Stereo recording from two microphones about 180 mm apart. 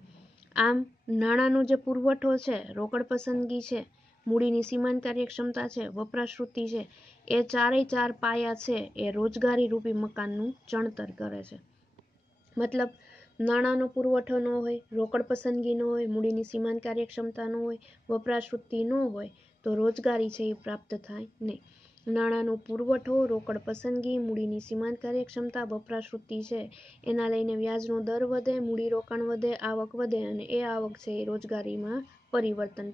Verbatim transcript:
આમ નાણાંનો જે પુરવઠો છે, રોકડ પસંદગી છે, મૂડીની સીમાંત કાર્યક્ષમતા છે, વપરાશવૃત્તિ છે, એ ચારેય ચાર પાયા છે એ રોજગારી રૂપી મકાનનું ચણતર કરે છે. મતલબ નાણાંનો પુરવઠો ન હોય, રોકડ પસંદગી ન હોય, મૂડીની સીમાંત કાર્યક્ષમતા ન હોય, વપરાશવૃત્તિ ન હોય તો રોજગારી છે એ પ્રાપ્ત થાય નહીં. નાણાંનો પુરવઠો, રોકડ પસંદગી, મૂડીની સીમાંત કાર્યક્ષમતા, વપરાશવૃત્તિ છે એના લઈને વ્યાજનો દર વધે, મૂડીરોકાણ વધે, આવક વધે અને એ આવક છે એ રોજગારીમાં પરિવર્તન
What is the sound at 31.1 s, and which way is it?
A woman's voice, 10° right (ahead or behind).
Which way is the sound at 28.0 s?
15° right (ahead or behind).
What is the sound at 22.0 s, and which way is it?
Speech, 5° right (ahead or behind).